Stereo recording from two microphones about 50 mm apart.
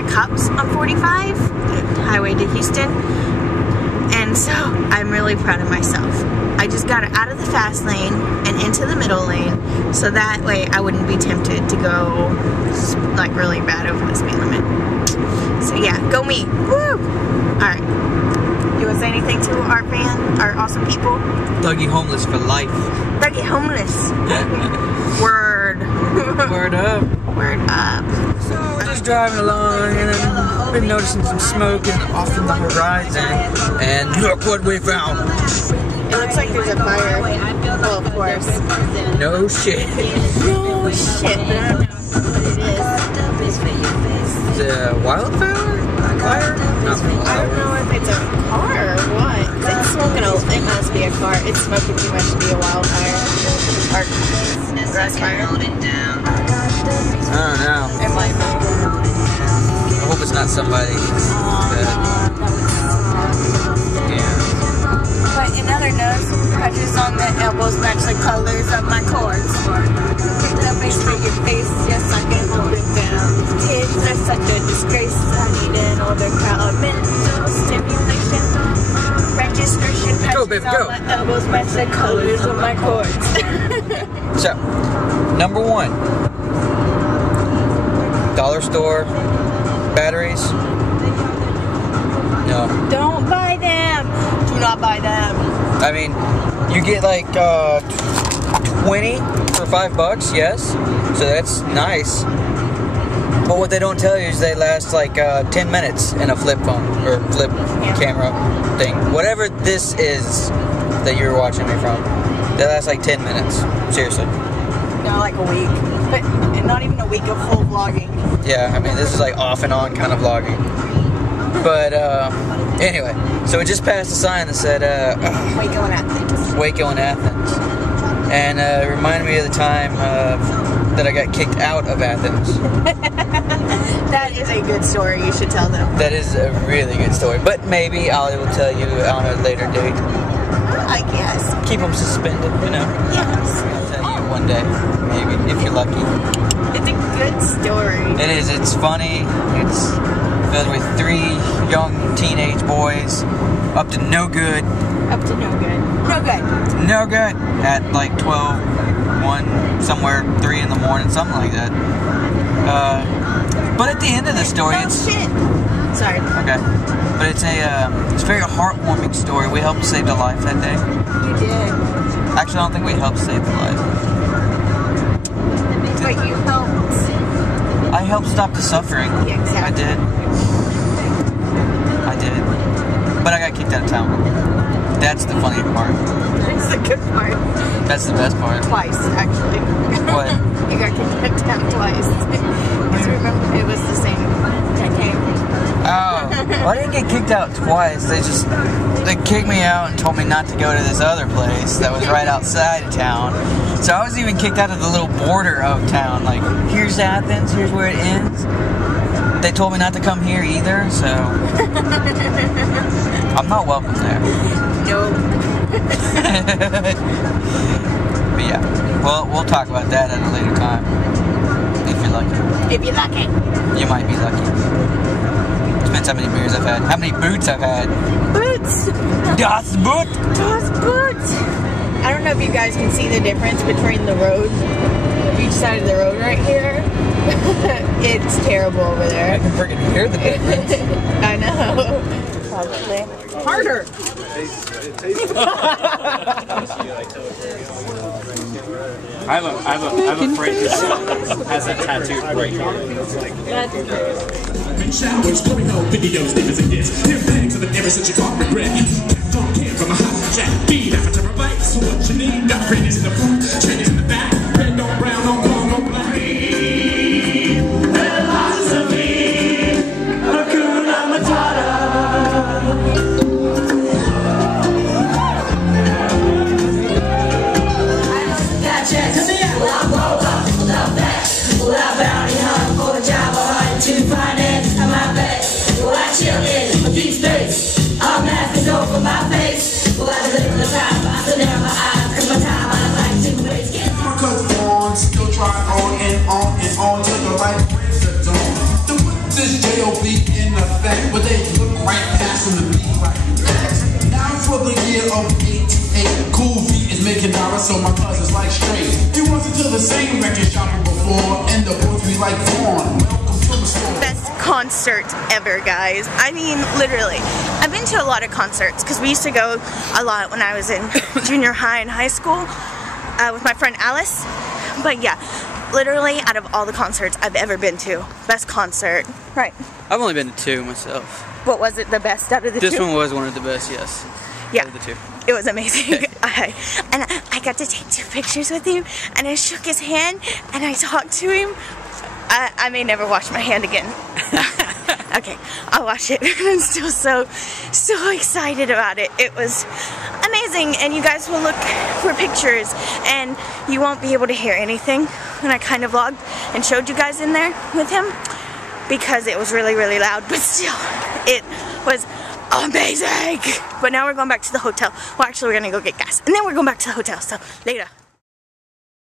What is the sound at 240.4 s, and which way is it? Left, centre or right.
Speech, centre.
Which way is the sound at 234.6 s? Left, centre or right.
Centre.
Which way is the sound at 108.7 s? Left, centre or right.
Centre.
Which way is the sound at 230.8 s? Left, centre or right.
Left.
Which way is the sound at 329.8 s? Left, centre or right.
Centre.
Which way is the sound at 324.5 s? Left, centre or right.
Centre.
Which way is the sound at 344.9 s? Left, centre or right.
Right.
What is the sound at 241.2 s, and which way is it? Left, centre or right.
Speech, centre.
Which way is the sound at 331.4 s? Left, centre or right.
Left.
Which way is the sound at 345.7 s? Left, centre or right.
Centre.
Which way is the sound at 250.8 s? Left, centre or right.
Left.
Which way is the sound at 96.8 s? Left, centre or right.
Centre.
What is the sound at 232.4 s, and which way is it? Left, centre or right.
Speech, left.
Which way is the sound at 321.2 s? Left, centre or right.
Centre.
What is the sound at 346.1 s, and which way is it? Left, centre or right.
Speech, centre.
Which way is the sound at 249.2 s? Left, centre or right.
Centre.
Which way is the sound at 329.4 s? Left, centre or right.
Left.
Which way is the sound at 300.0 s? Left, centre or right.
Centre.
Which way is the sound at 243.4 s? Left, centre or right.
Left.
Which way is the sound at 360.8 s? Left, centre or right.
Left.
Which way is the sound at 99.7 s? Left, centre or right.
Centre.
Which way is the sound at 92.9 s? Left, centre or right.
Left.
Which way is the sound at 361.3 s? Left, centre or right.
Centre.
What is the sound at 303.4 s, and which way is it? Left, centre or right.
Music, centre.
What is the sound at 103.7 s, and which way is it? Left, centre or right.
Speech, centre.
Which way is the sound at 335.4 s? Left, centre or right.
Centre.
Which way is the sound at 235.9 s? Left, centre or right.
Centre.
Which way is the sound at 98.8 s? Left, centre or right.
Centre.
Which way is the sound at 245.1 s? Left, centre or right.
Left.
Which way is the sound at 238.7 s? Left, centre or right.
Centre.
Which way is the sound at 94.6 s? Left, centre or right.
Centre.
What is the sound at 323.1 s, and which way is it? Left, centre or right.
Speech, centre.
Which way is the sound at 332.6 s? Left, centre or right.
Centre.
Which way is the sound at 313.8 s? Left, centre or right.
Centre.